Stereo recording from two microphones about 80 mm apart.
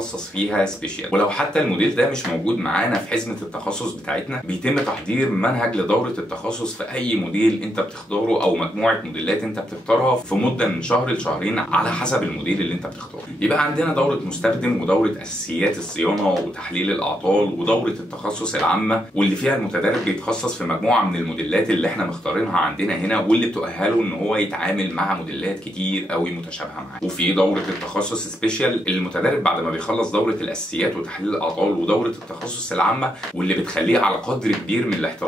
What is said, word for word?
نتخصص فيها سبيشال. ولو حتى الموديل ده مش موجود معانا في حزمه التخصص بتاعتنا، بيتم تحضير منهج لدوره التخصص في اي موديل انت بتختاره او مجموعه موديلات انت بتختارها في مده من شهر لشهرين على حسب الموديل اللي انت بتختاره. يبقى عندنا دوره مستخدم، ودوره اساسيات الصيانه وتحليل الاعطال، ودوره التخصص العامه واللي فيها المتدرب بيتخصص في مجموعه من الموديلات اللي احنا مختارينها عندنا هنا واللي بتؤهله ان هو يتعامل مع موديلات كتير قوي متشابهه معاه. وفي دوره التخصص سبيشال، المتدرب بعد ما بيخلص دوره الاساسيات وتحليل الاعطال ودوره التخصص العامه واللي بتخليه على قدر كبير من الاحتراف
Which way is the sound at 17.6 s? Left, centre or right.
Centre.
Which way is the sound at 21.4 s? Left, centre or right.
Centre.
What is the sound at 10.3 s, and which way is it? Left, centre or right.
Speech, centre.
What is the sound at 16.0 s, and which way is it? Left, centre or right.
Speech, centre.